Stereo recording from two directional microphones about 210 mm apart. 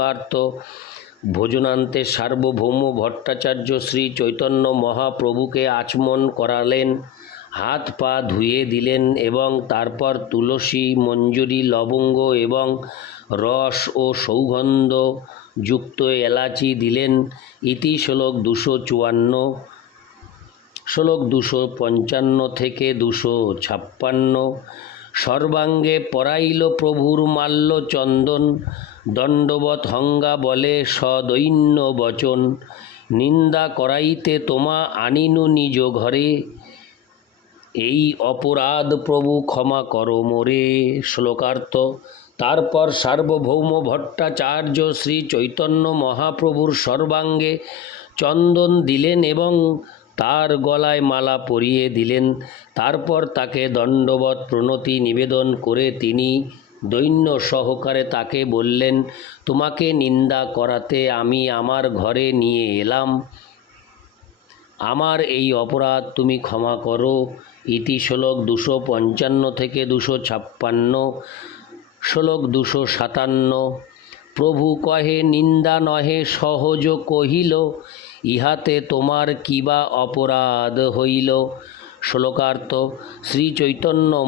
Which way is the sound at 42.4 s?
25° left (ahead or behind).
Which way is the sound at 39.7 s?
50° left (ahead or behind).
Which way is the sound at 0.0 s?
50° left (ahead or behind).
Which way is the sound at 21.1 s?
45° left (ahead or behind).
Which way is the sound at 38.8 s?
15° left (ahead or behind).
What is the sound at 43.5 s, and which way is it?
Speech, 45° left (ahead or behind).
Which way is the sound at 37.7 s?
50° left (ahead or behind).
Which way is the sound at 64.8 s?
50° left (ahead or behind).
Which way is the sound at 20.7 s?
45° left (ahead or behind).